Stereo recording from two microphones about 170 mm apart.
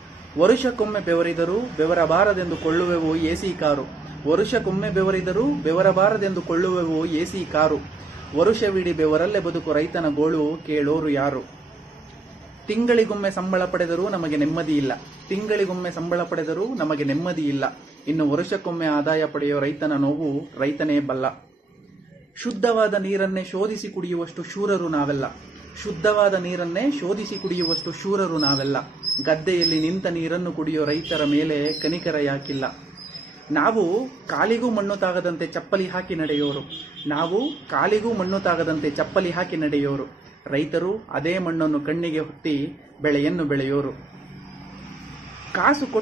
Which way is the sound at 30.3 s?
15° left (ahead or behind).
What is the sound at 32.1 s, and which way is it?
A man's voice, 10° left (ahead or behind).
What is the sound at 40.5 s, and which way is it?
A man's voice, 15° left (ahead or behind).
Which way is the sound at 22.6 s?
10° left (ahead or behind).